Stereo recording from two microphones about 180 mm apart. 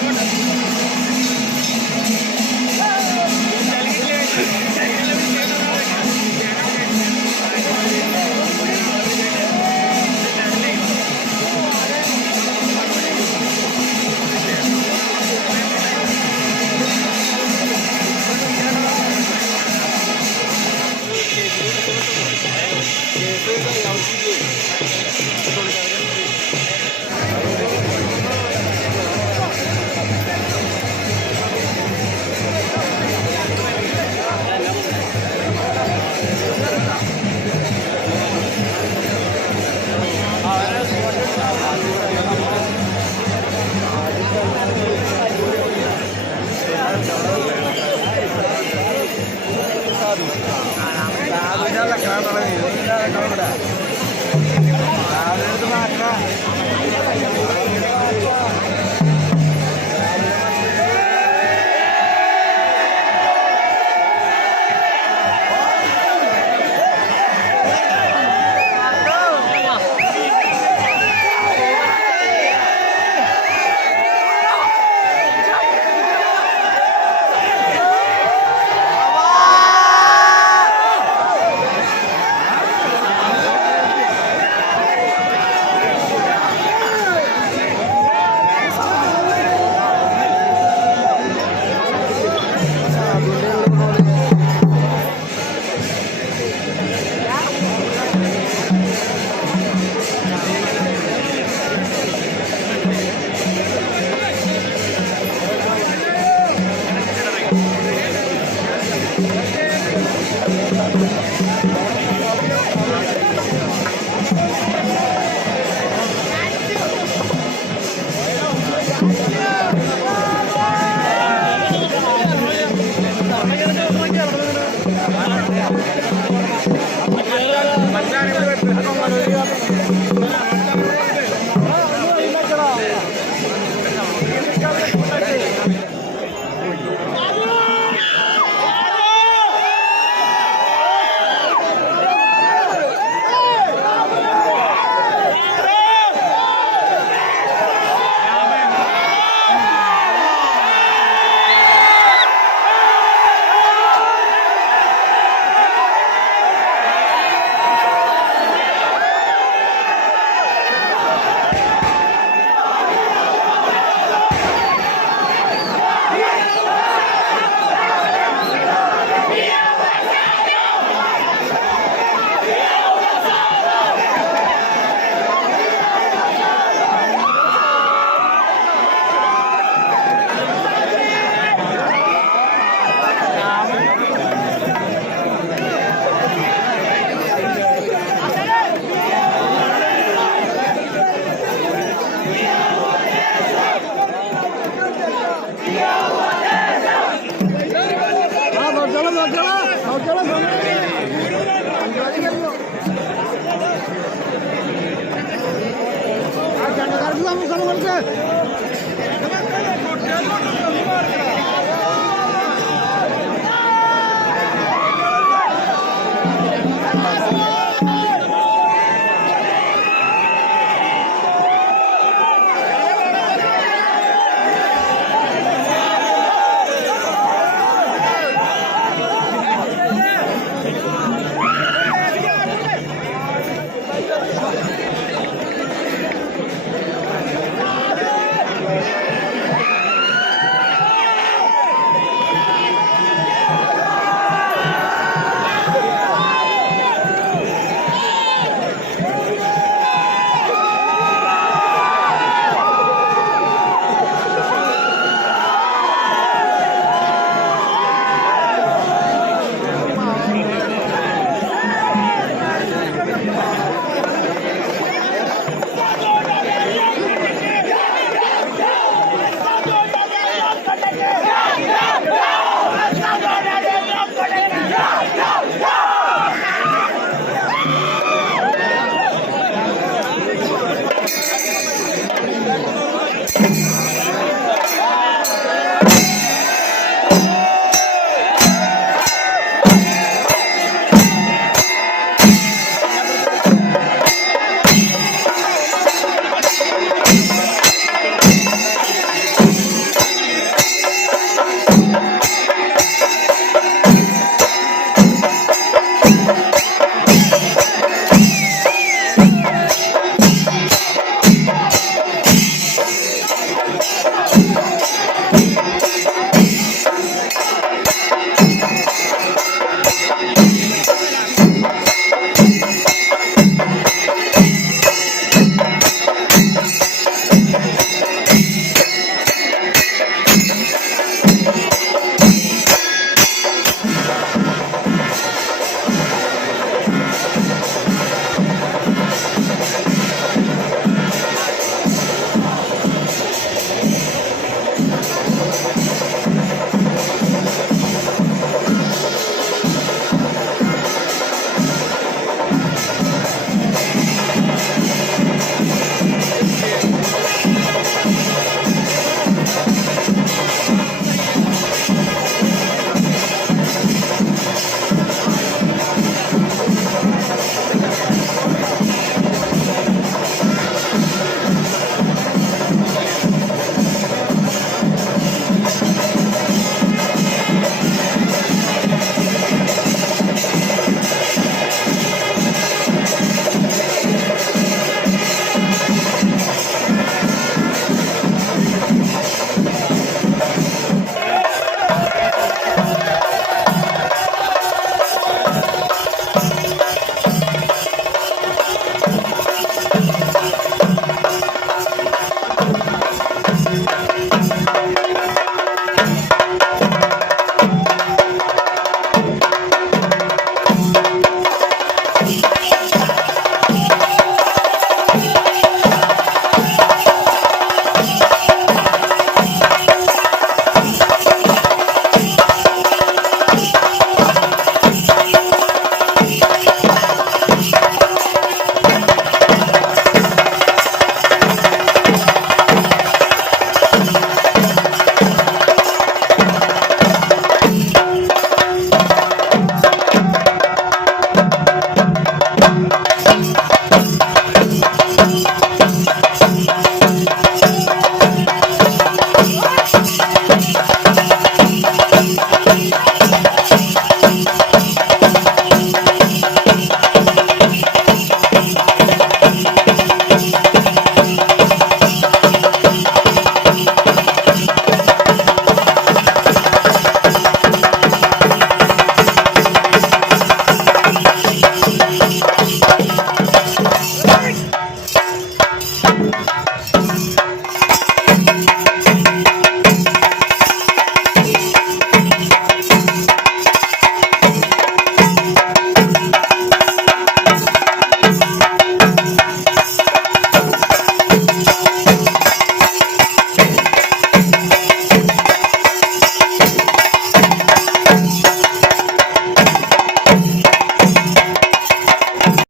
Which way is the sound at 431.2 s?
Centre (ahead or behind).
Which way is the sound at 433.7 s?
15° left (ahead or behind).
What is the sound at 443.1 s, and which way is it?
Music, 20° left (ahead or behind).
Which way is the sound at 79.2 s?
20° left (ahead or behind).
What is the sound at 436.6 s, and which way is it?
Music, 20° left (ahead or behind).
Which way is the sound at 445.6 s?
30° left (ahead or behind).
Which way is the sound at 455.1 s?
25° left (ahead or behind).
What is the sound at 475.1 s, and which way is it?
Music, 25° left (ahead or behind).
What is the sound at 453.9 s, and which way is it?
Music, 25° left (ahead or behind).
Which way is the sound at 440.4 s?
20° left (ahead or behind).